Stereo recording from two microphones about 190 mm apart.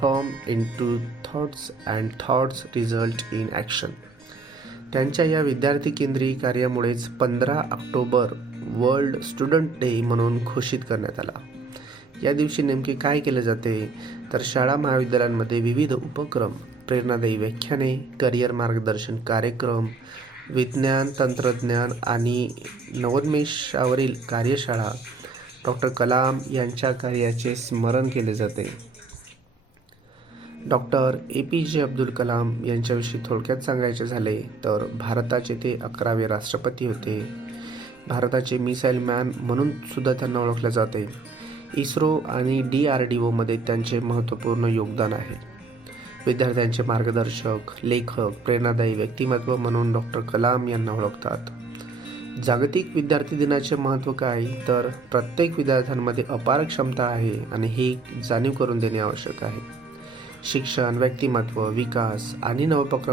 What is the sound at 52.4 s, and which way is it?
Speech, 25° right (ahead or behind).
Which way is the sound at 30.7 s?
25° right (ahead or behind).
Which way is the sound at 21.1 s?
25° right (ahead or behind).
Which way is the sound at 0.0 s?
20° right (ahead or behind).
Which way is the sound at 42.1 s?
25° right (ahead or behind).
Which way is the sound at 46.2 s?
25° right (ahead or behind).